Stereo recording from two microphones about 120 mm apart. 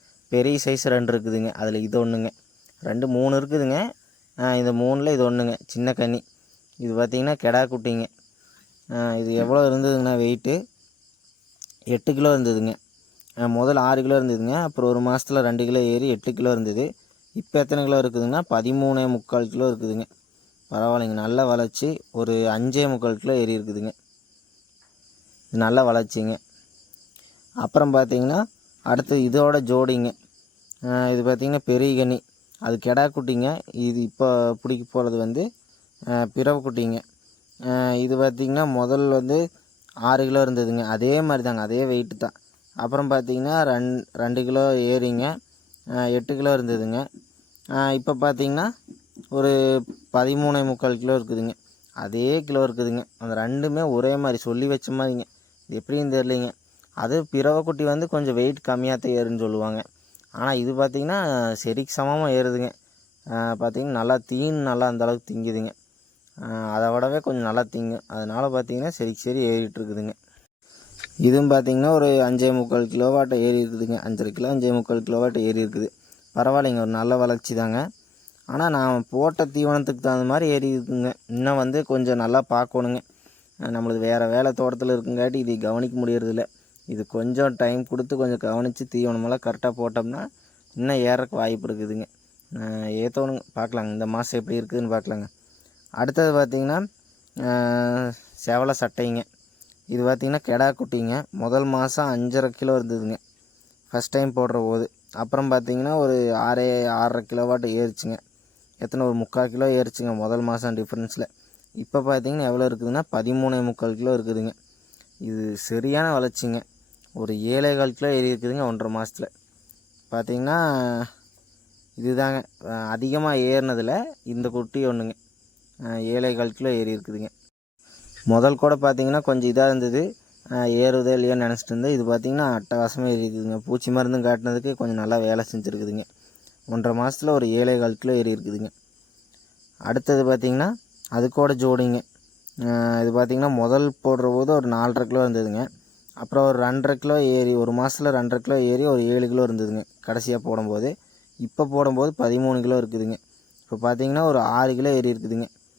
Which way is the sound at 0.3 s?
25° left (ahead or behind).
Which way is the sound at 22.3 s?
45° left (ahead or behind).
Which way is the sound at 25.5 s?
25° left (ahead or behind).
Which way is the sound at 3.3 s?
25° left (ahead or behind).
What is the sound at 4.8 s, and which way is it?
Speech, 15° left (ahead or behind).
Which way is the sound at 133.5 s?
25° left (ahead or behind).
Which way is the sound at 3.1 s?
15° left (ahead or behind).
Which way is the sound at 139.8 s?
30° left (ahead or behind).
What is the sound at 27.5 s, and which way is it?
Speech, 40° left (ahead or behind).